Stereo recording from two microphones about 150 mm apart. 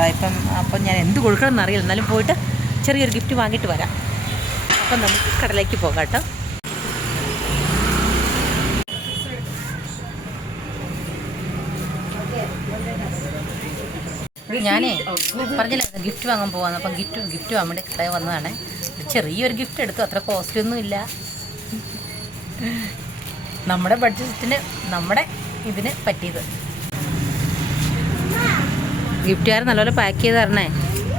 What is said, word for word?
ഇപ്പം അപ്പം ഞാൻ എന്ത് കൊടുക്കണം എന്നറിയില്ല, എന്നാലും പോയിട്ട് ചെറിയൊരു ഗിഫ്റ്റ് വാങ്ങിയിട്ട് വരാം. അപ്പം നമുക്ക് കടയിലേക്ക് പോകാം കേട്ടോ. ഞാനേ പറഞ്ഞില്ല ഗിഫ്റ്റ് വാങ്ങാൻ പോകാമെന്ന്. അപ്പം ഗിഫ്റ്റ് ഗിഫ്റ്റ് വാങ്ങാൻ വേണ്ടി കടയിൽ വന്നതാണ്. ചെറിയൊരു ഗിഫ്റ്റ് എടുത്തു, അത്ര കോസ്റ്റ്ലി ഒന്നുമില്ല. നമ്മുടെ ബഡ്ജറ്റിന് നമ്മുടെ ഇതിന് പറ്റിയത്. ഗിഫ്റ്റുകാരൻ നല്ലപോലെ പാക്ക് ചെയ്ത് തരണേ.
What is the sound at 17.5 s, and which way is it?
Speech, 5° left (ahead or behind).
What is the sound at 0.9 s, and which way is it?
Speech, 5° left (ahead or behind).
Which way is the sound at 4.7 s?
35° right (ahead or behind).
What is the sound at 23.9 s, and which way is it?
Speech, 5° left (ahead or behind).